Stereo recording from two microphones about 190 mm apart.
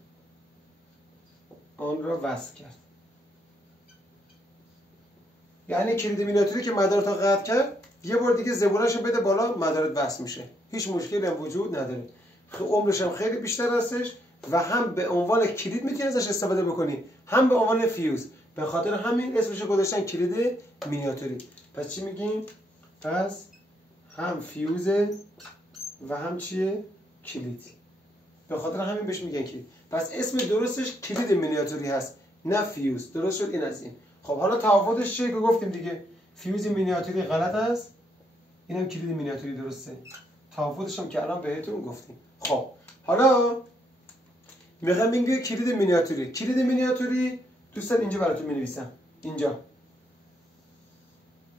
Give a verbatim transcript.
آن را وصل کرد. یعنی کلید مینیاتوری که مدارت رو قطع کرد، یه بار دیگه زبونش رو بده بالا، مدارت وصل میشه. هیچ مشکلی هم وجود نداره. عمرش هم خیلی بیشتر هستش و هم به عنوان کلید میتونی ازش استفاده بکنی، هم به عنوان فیوز. به خاطر همین اسمش گذاشتن کلید مینیاتوری. پس چی میگیم؟ پس هم فیوزه و هم چیه؟ کلید. به خاطر همین بهش میگن کلید. پس اسم درستش کلید مینیاتوری هست، نه فیوز. درست شد این از این. خب حالا تفاوتش چیه که گفتیم دیگه؟ فیوز مینیاتوری غلط است، اینم کلید مینیاتوری درسته. تفاوتش هم که الان بهتون گفتیم. خب حالا میگم میگه کلید مینیاتوری. کلید مینیاتوری دوستان اینجا براتون مینویسم. اینجا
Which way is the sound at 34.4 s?
10° left (ahead or behind).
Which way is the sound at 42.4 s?
15° left (ahead or behind).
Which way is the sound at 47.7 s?
10° left (ahead or behind).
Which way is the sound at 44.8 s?
15° left (ahead or behind).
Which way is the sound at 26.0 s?
10° left (ahead or behind).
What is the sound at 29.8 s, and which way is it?
Speech, 15° left (ahead or behind).